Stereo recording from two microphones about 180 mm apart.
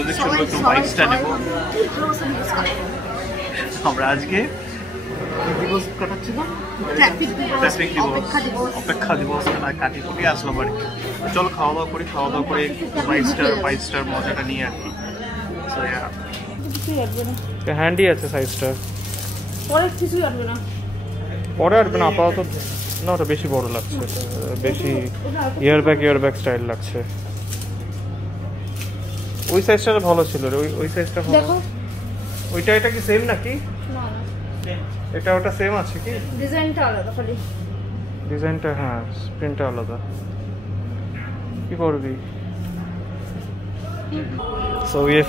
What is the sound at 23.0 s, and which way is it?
Speech, 5° right (ahead or behind).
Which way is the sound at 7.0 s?
20° right (ahead or behind).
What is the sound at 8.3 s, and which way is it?
Speech, 15° right (ahead or behind).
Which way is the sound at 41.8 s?
Centre (ahead or behind).